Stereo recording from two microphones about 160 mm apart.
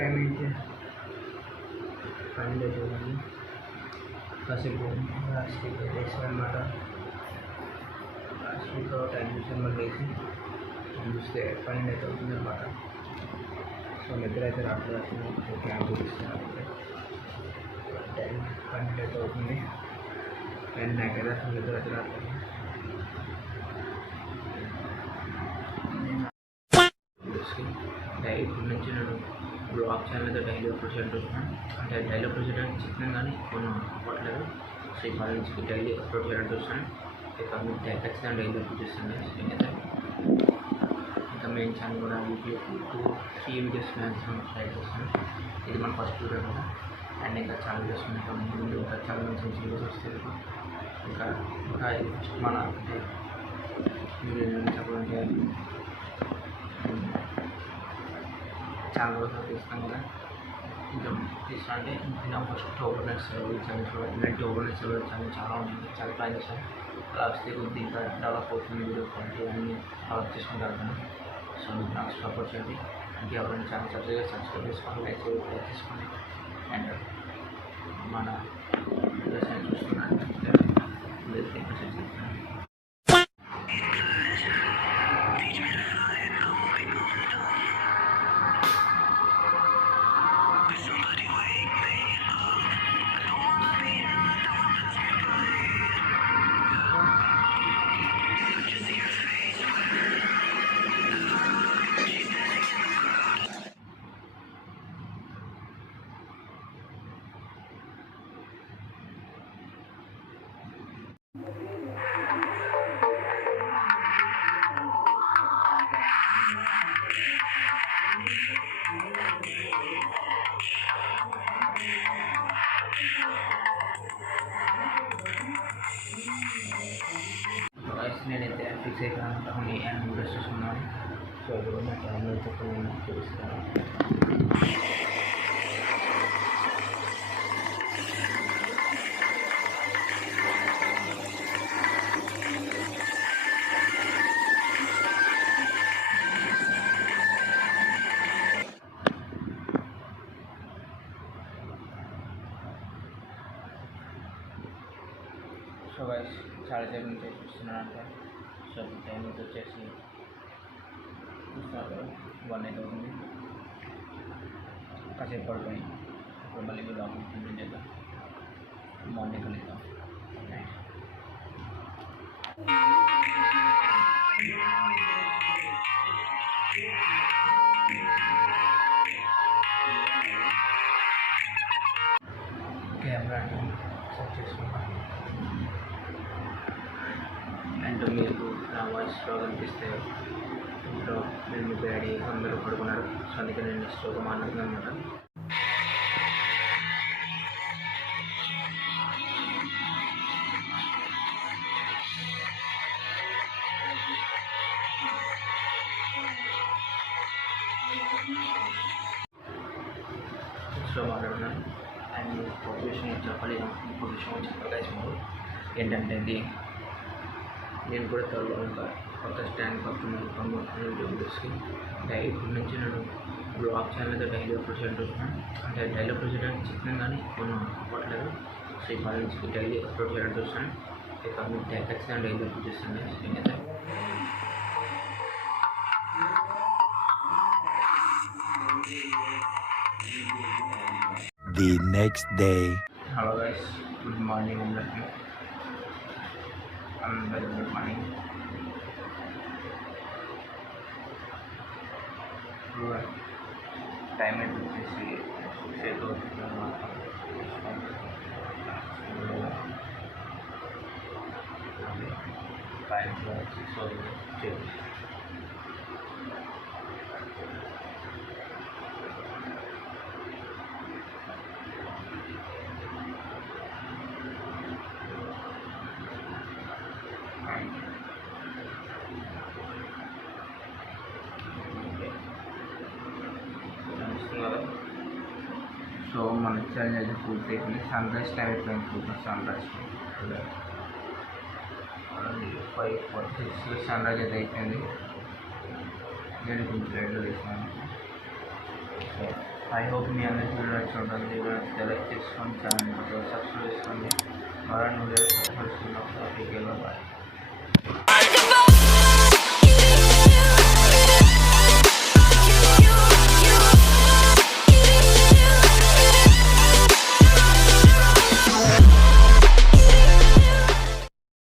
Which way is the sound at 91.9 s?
90° left.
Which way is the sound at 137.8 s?
65° left (ahead or behind).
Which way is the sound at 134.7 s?
50° left (ahead or behind).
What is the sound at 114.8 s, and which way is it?
Music, 60° left (ahead or behind).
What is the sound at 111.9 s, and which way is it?
Music, 70° left (ahead or behind).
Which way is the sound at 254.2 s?
5° right (ahead or behind).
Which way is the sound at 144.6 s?
70° left (ahead or behind).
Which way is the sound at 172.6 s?
65° left (ahead or behind).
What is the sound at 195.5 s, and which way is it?
Music, 90° left.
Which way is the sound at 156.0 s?
Centre (ahead or behind).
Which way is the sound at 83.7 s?
65° left (ahead or behind).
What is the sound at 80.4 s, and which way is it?
Fireworks, centre (ahead or behind).